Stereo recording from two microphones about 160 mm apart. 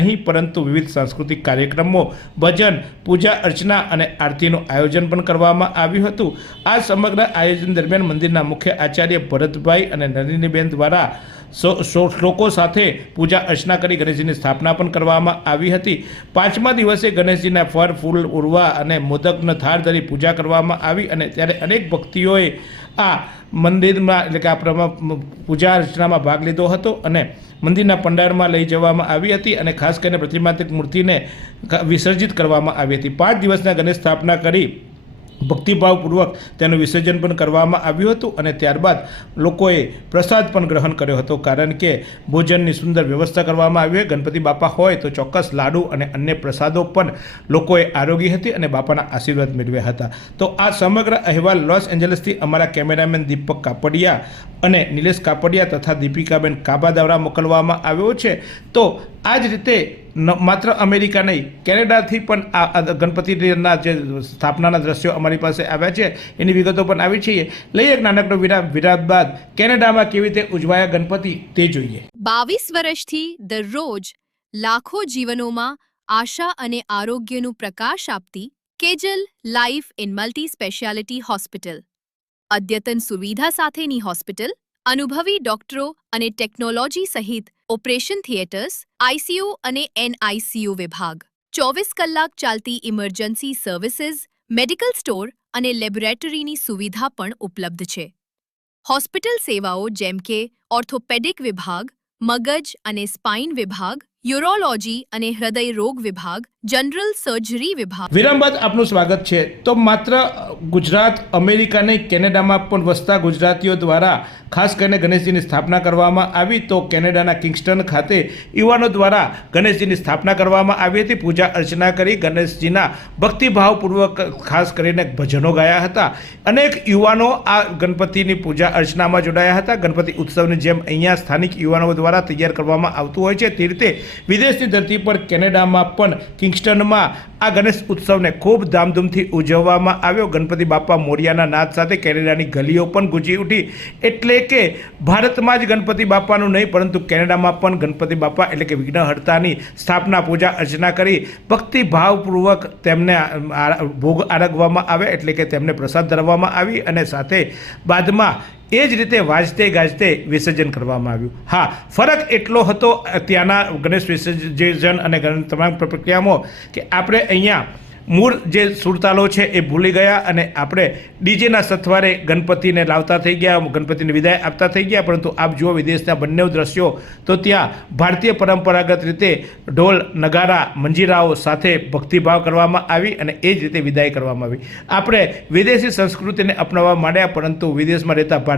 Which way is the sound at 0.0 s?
30° left (ahead or behind).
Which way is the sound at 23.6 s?
30° left (ahead or behind).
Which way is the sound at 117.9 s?
25° left (ahead or behind).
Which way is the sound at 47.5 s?
20° left (ahead or behind).